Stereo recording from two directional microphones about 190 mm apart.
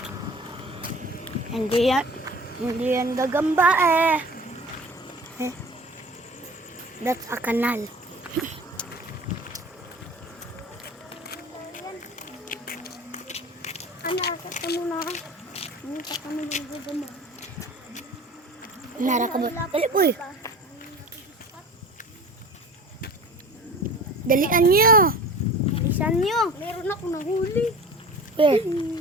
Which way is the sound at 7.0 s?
15° right (ahead or behind).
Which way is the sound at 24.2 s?
45° right (ahead or behind).